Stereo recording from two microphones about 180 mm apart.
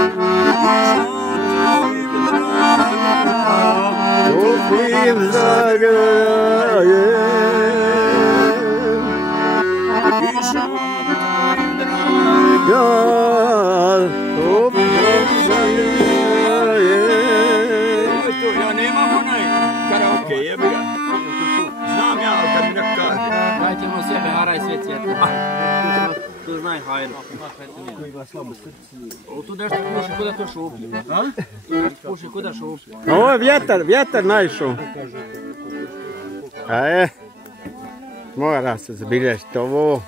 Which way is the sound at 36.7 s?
Centre (ahead or behind).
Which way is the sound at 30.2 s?
30° right (ahead or behind).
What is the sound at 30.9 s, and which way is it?
Speech, 65° right (ahead or behind).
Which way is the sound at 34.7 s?
65° right (ahead or behind).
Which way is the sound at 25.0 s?
50° right (ahead or behind).